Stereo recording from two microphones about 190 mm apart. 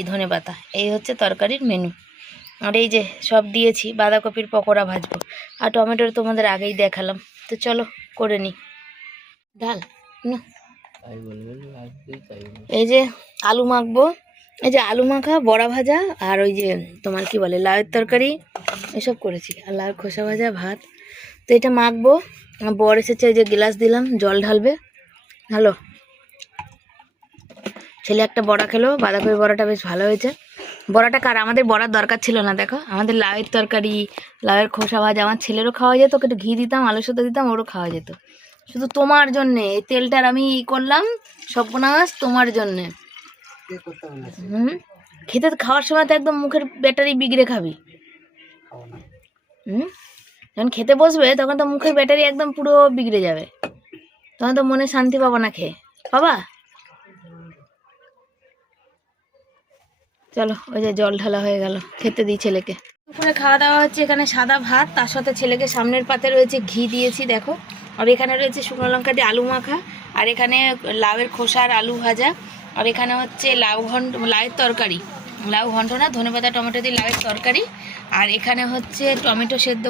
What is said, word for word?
ধনেপাতা। এই হচ্ছে তরকারির মেনু। আর এই যে সব দিয়েছি, বাঁধাকপির পকোড়া ভাজবো, আর টমেটোর তোমাদের আগেই দেখালাম। তো চলো করে নিই ডাল। এই যে আলু মাখবো, এই যে আলু মাখা, বড়া ভাজা, আর ওই যে তোমার কি বলে লাউয়ের তরকারি, এসব করেছি, আর লাউয়ের খোসা ভাজা, ভাত। তো এটা মাখবো। বর এসেছে, এই যে গ্লাস দিলাম, জল ঢালবে। হ্যালো, ছেলে একটা বড়া খেলো, বাঁধাকপি বড়াটা বেশ ভালো হয়েছে। বড়াটা কার, আমাদের বড়ার দরকার ছিল না, দেখো আমাদের লাউয়ের তরকারি, লাউয়ের খোসা ভাজা, আমার ছেলেরও খাওয়া যেত, একটু ঘি দিতাম, আলু সুতো দিতাম, ওরও খাওয়া যেত। শুধু তোমার জন্যে এই তেলটার আমি ই করলাম, সর্বনাশ তোমার জন্যে। হুম, খেতে খাওয়ার সময় তো একদম মুখের ব্যাটারি বিগড়ে খাবি। হুম, যখন খেতে বসবে তখন তো মুখের ব্যাটারি একদম পুরো বিগড়ে যাবে, তখন তো মনে শান্তি পাবো না খেয়ে। বাবা চলো, ওই যে জল ঢালা হয়ে গেল, খেতে দিই ছেলেকে। দুপুরে খাওয়া দাওয়া হচ্ছে এখানে সাদা ভাত, তার সাথে ছেলেকে সামনের পাতে রয়েছে ঘি দিয়েছি দেখো, আর এখানে রয়েছে শুকনো লঙ্কা দিয়ে আলু মাখা, আর এখানে লাউয়ের খোসা আর আলু ভাজা, আর এখানে হচ্ছে লাউ ঘন্ট, লাউয়ের তরকারি, লাউ ঘন্ট না, ধনেপাতা টমেটো দিয়ে লাউয়ের তরকারি, আর এখানে হচ্ছে টমেটো সেদ্ধ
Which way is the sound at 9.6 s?
5° right (ahead or behind).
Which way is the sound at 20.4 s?
5° right (ahead or behind).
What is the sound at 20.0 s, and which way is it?
Speech, 15° right (ahead or behind).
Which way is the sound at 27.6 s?
10° left (ahead or behind).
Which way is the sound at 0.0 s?
Centre (ahead or behind).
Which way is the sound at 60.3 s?
10° right (ahead or behind).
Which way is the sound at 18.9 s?
5° right (ahead or behind).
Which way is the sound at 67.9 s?
25° left (ahead or behind).